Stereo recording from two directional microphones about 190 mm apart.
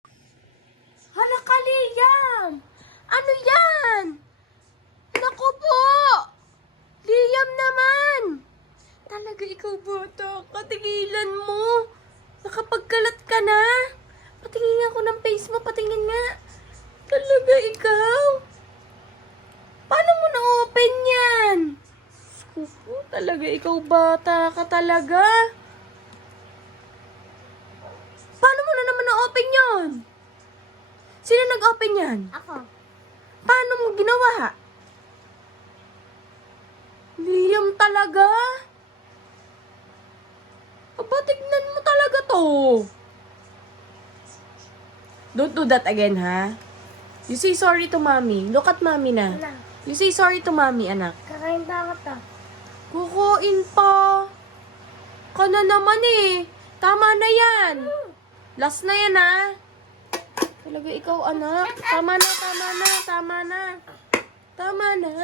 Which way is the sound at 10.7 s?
65° right (ahead or behind).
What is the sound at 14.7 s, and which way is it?
Speech, 25° right (ahead or behind).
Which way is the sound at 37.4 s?
65° right (ahead or behind).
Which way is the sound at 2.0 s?
35° left (ahead or behind).